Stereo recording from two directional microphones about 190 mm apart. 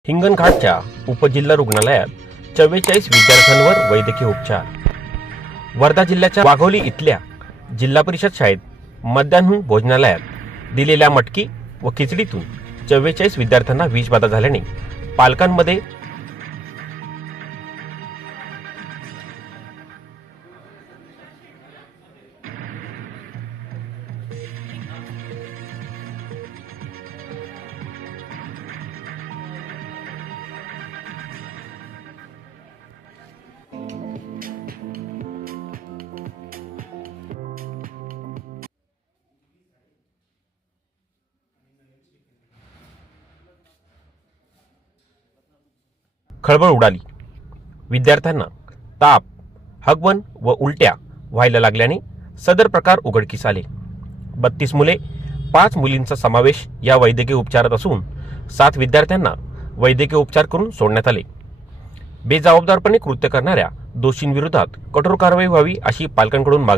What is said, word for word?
हिंगणघाटच्या उपजिल्हा रुग्णालयात चव्वेचाळीस विद्यार्थ्यांवर वैद्यकीय उपचार. वर्धा जिल्ह्याच्या वाघोली इथल्या जिल्हा परिषद शाळेत मध्यान्ह भोजनालयात दिलेल्या मटकी व खिचडीतून चव्वेचाळीस विद्यार्थ्यांना विषबाधा झाल्याने पालकांमध्ये खळबळ उडाली. विद्यार्थ्यांना ताप, हगवण व उलट्या व्हायला लागल्याने सदर प्रकार उघडकीस आले. बत्तीस मुले, पाच मुलींचा समावेश या वैद्यकीय उपचारात असून सात विद्यार्थ्यांना वैद्यकीय उपचार करून सोडण्यात आले. बेजबाबदारपणे कृत्य करणाऱ्या दोषींविरोधात कठोर कारवाई व्हावी अशी पालकांकडून मागणी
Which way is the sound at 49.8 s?
5° left (ahead or behind).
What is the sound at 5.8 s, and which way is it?
A man's voice, 10° left (ahead or behind).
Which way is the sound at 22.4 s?
90° right.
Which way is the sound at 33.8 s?
40° right (ahead or behind).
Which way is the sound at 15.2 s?
5° left (ahead or behind).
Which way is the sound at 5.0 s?
90° right.